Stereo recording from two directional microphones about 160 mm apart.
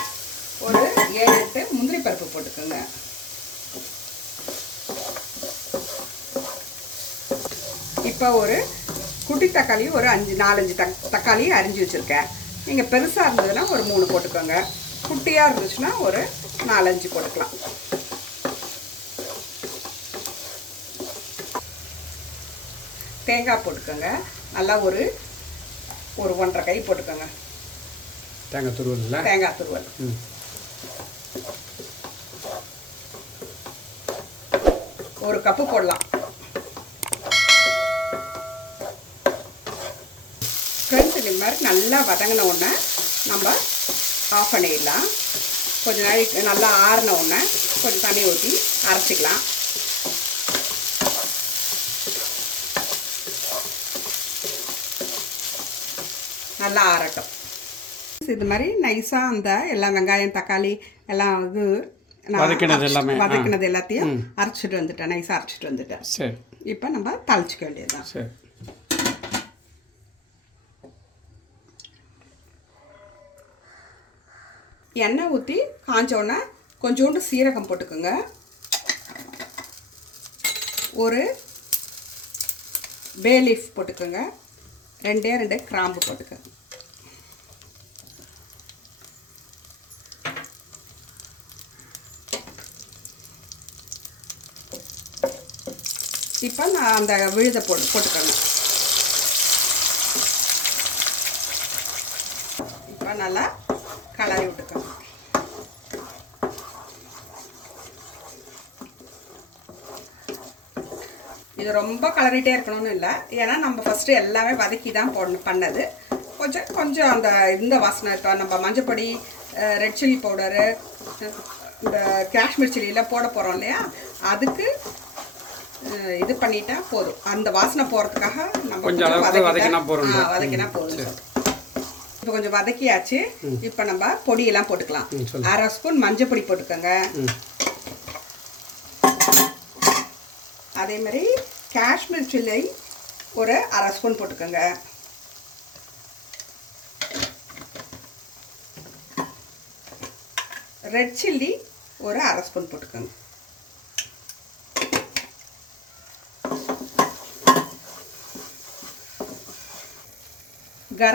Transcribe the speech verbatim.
ஒரு ஏழு எட்டு முந்திரி பருப்பு போட்டுக்கோங்க. இப்போ ஒரு குட்டி தக்காளி ஒரு அஞ்சு நாலஞ்சு தக் தக்காளி அரிஞ்சு வச்சுருக்கேன். நீங்கள் பெருசாக இருந்ததுன்னா ஒரு மூணு போட்டுக்கோங்க, குட்டியாக இருந்துச்சுன்னா ஒரு நாலஞ்சு போட்டுக்கலாம். தேங்காய் போட்டுக்கோங்க. நல்லா ஒரு ஒரு ஒன்றரை கை போட்டுக்கோங்க. தேங்காய் துருவல் தேங்காய் துருவல் ஒரு கப்பு போடலாம். ஃப்ரெண்ட்ஸ், இந்த மாதிரி நல்லா வதங்கின உடனே நம்ம ஆஃப் பண்ணிடலாம். கொஞ்சம் நாளைக்கு நல்லா ஆறின உடனே கொஞ்சம் தண்ணி ஊற்றி அரைச்சிக்கலாம். நல்லா ஆறட்டும். இது மாதிரி நைஸாக அந்த எல்லாம் வெங்காயம் தக்காளி எல்லாம் இது வதக்கினது எல்லாமே வதக்கினது எல்லாத்தையும் அரைச்சிட்டு வந்துட்டேன். நைஸாக அரைச்சிட்டு வந்துட்டேன். சரி, இப்போ நம்ம தாளிச்சிக்க வேண்டியதுதான். சரி, எண்ணெய் ஊற்றி காஞ்சோடனே கொஞ்சோண்டு சீரகம் போட்டுக்கோங்க. ஒரு பே லீஃப் போட்டுக்கோங்க. ரெண்டே ரெண்டு கிராம்பு போட்டுக்கோங்க. இப்போ நான் அந்த விழுதை போட்டு போட்டுக்கோங்க. இப்போ நல்லா கலரி விட்டுக்கோங்க. இது ரொம்ப கலரிட்டே இருக்கணும்னு இல்லை, ஏன்னா நம்ம ஃபஸ்ட்டு எல்லாமே வதக்கி தான் போடணும் பண்ணது. கொஞ்சம் கொஞ்சம் அந்த இந்த வாசனை இப்போ நம்ம மஞ்சப்பொடி, ரெட் சில்லி பவுடரு, இந்த காஷ்மீர் சில்லியெல்லாம் போட போகிறோம் இல்லையா, அதுக்கு இது பண்ணிட்டா போதும். அந்த வாசனை போகிறதுக்காக நம்ம கொஞ்சம் வதக்கினா போதும் வதக்கினா போதும் இப்போ கொஞ்சம் வதக்கியாச்சு. இப்போ நம்ம பொடியெல்லாம் போட்டுக்கலாம். அரை ஸ்பூன் மஞ்சள் பொடி போட்டுக்கோங்க. அதே மாதிரி காஷ்மீர் சில்லி ஒரு அரை ஸ்பூன் போட்டுக்கோங்க. ரெட் சில்லி ஒரு அரை ஸ்பூன் போட்டுக்கோங்க.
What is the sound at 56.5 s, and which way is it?
Frying, 90° left.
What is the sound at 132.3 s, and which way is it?
Speech, 90° left.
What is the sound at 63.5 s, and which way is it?
Speech, 90° left.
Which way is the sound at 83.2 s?
90° left.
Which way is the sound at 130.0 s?
90° left.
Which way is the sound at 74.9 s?
90° left.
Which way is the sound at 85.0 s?
90° left.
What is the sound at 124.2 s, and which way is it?
Speech, 90° left.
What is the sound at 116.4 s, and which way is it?
Speech, 90° left.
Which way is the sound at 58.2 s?
80° left.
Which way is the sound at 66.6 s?
75° left (ahead or behind).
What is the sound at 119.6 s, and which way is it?
Speech, 90° left.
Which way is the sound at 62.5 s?
10° left (ahead or behind).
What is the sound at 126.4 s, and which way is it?
Speech, 90° left.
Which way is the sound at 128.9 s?
5° left (ahead or behind).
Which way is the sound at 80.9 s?
90° left.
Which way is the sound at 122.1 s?
90° left.